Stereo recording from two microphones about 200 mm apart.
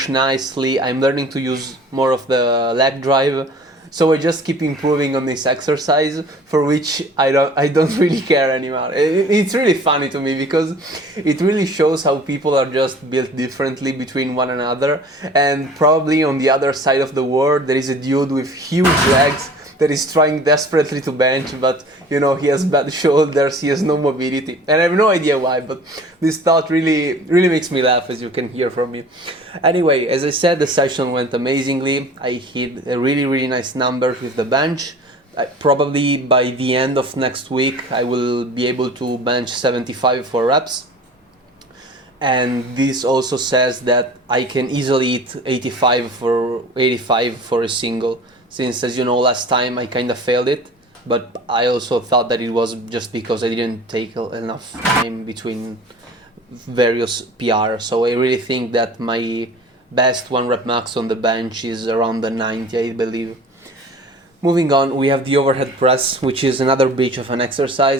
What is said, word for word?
nicely. I'm learning to use more of the leg drive, so I just keep improving on this exercise, for which I don't I don't really care anymore. It, it's really funny to me because it really shows how people are just built differently between one another, and probably on the other side of the world there is a dude with huge legs that is trying desperately to bench, but you know, he has bad shoulders, he has no mobility, and I have no idea why, but this thought really really makes me laugh, as you can hear from me. Anyway, as I said, the session went amazingly. I hit a really really nice number with the bench. I, probably by the end of next week I will be able to bench seventy-five for reps, and this also says that I can easily hit eighty-five for eighty-five for a single, since, as you know, last time I kind of failed it, but I also thought that it was just because I didn't take enough time between various P Rs. So I really think that my best one rep max on the bench is around the ninety, I believe. Moving on, we have the overhead press, which is another bitch of an exercise.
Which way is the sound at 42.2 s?
25° right (ahead or behind).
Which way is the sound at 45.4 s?
25° right (ahead or behind).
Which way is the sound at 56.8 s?
25° right (ahead or behind).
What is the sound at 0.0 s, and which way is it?
Speech, 20° right (ahead or behind).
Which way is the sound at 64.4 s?
20° right (ahead or behind).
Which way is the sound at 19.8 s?
20° right (ahead or behind).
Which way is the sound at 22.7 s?
20° right (ahead or behind).